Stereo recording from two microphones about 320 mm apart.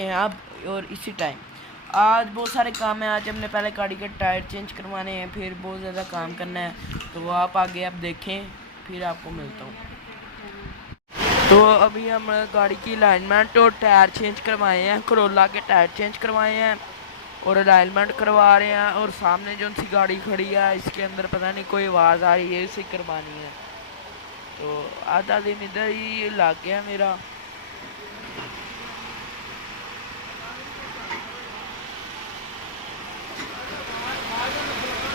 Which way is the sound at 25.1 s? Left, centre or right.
Left.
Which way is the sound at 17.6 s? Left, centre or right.
Left.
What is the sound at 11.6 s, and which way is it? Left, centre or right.
Speech, left.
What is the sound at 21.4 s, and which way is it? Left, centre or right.
Speech, left.